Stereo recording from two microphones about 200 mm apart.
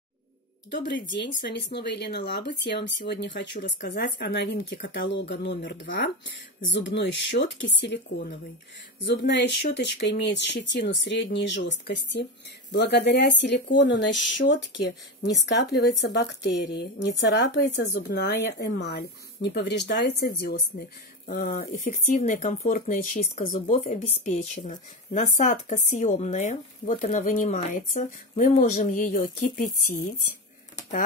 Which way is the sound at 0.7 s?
60° left (ahead or behind).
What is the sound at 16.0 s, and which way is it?
Speech, 55° left (ahead or behind).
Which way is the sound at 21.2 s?
40° left (ahead or behind).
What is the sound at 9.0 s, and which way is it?
Speech, 60° left (ahead or behind).